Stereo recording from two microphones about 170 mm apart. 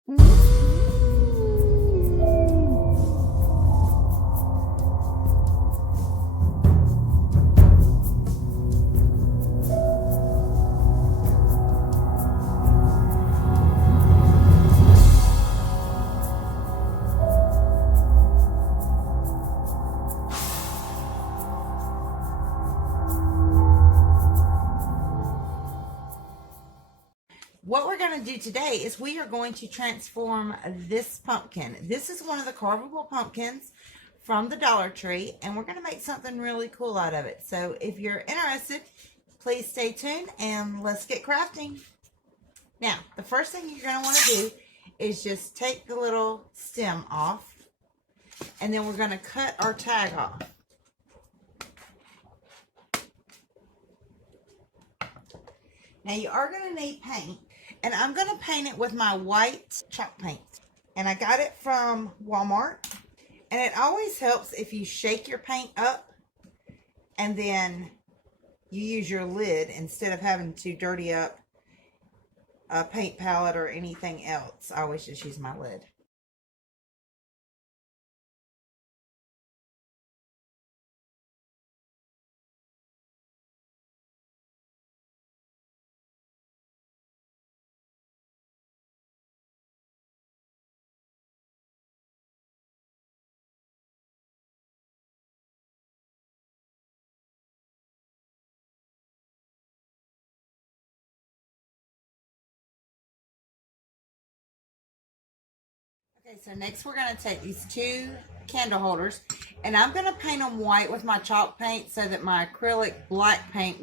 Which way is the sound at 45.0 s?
50° right (ahead or behind).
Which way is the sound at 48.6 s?
50° right (ahead or behind).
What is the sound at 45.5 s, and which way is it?
A woman's voice, 45° right (ahead or behind).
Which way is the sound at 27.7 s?
50° right (ahead or behind).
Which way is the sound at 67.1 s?
50° right (ahead or behind).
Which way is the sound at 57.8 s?
55° right (ahead or behind).